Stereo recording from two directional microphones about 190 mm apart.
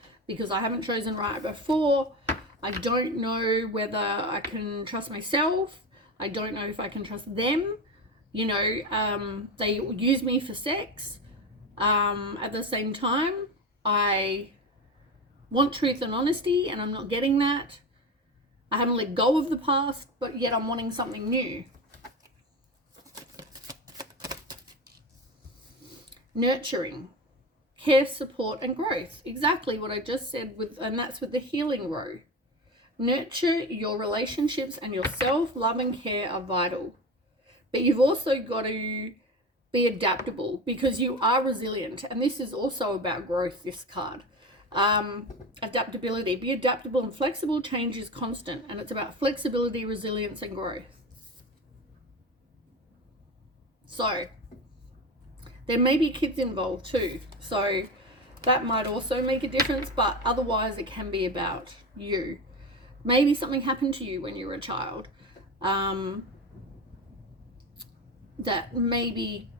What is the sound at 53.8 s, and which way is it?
Speech, 25° right (ahead or behind).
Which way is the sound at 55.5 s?
25° right (ahead or behind).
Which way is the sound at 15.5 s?
25° right (ahead or behind).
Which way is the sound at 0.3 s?
25° right (ahead or behind).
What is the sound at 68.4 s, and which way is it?
A woman's voice, 25° right (ahead or behind).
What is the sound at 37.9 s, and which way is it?
Speech, 25° right (ahead or behind).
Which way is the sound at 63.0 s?
25° right (ahead or behind).